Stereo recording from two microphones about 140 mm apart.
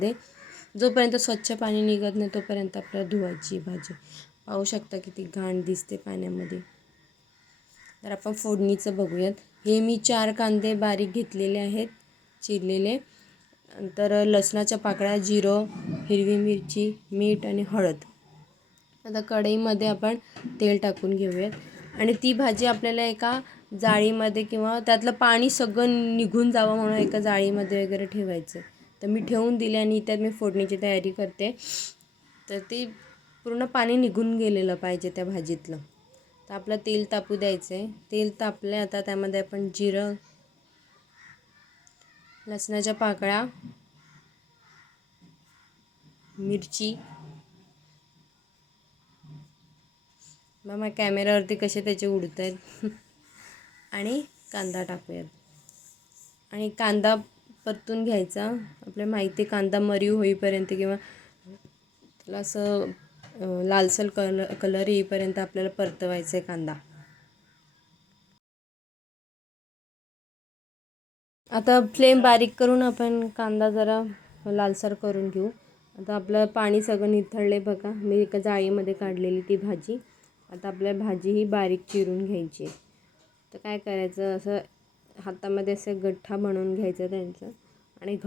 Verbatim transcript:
दे जोपर्यंत स्वच्छ पाणी निघत नाही तोपर्यंत आपल्याला धुवायची भाजी. पाहू शकता किती घाण दिसते पाण्यामध्ये. तर आपण फोडणीचं बघूयात. हे मी चार कांदे बारीक घेतलेले आहेत चिरलेले. नंतर लसणाच्या पाकळ्या, जिरं, हिरवी मिरची, मीठ आणि हळद. आता कढईमध्ये आपण तेल टाकून घेऊयात आणि ती भाजी आपल्याला एका जाळीमध्ये किंवा त्यातलं पाणी सगळं निघून जावं म्हणून एका जाळीमध्ये वगैरे ठेवायचं. तर मी ठेवून दिले आणि त्यात मी फोडणीची तयारी करते. तर ती पूर्ण पाणी निघून गेलेलं पाहिजे त्या भाजीतलं. तर आपलं तेल तापू द्यायचं आहे. तेल तापले आता त्यामध्ये आपण जिरं, लसणाच्या पाकळ्या, मिरची. मग माझ्या कॅमेऱ्यावरती कसे त्याचे उडत आहेत आणि कांदा टाकूयात. आणि कांदा परतून घ्यायचा. आपल्याला माहिती आहे कांदा मरीव होईपर्यंत किंवा त्याला असं लालसर कलर कलर येईपर्यंत आपल्याला परतवायचा आहे कांदा. आता फ्लेम बारीक करून आपण कांदा जरा लालसर करून घेऊ. आता आपलं पाणी सगळं निथळले बघा. मी एका जाळीमध्ये काढलेली ती भाजी. आता आपल्या भाजी ही बारीक चिरून घ्यायची. तर काय करायचं, असं हातामध्ये असं गठ्ठा बनवून घ्यायचं त्यांचं आणि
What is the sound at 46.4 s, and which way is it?
A woman's voice, 20° left (ahead or behind).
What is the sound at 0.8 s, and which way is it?
A woman's voice, 15° left (ahead or behind).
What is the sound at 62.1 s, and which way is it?
A woman's voice, 20° left (ahead or behind).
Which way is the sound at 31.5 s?
10° left (ahead or behind).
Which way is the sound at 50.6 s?
20° left (ahead or behind).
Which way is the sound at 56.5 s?
15° left (ahead or behind).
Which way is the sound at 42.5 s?
20° left (ahead or behind).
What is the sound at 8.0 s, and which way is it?
A woman's voice, 15° left (ahead or behind).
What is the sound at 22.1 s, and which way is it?
A woman's voice, 20° left (ahead or behind).